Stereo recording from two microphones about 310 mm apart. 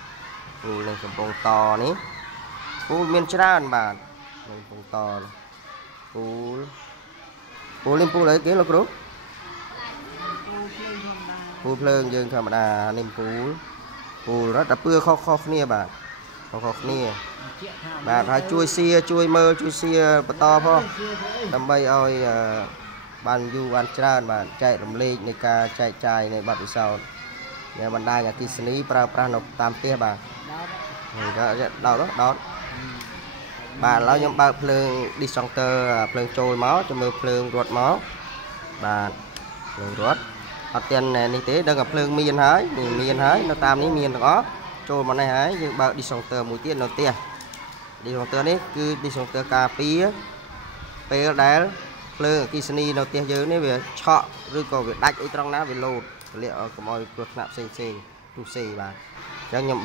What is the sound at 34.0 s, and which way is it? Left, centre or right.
Speech, right.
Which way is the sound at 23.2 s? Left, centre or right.
Right.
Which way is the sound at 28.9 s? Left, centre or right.
Right.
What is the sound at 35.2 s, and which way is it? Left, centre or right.
Speech, centre.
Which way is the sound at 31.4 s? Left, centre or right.
Right.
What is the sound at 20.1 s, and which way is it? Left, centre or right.
Speech, right.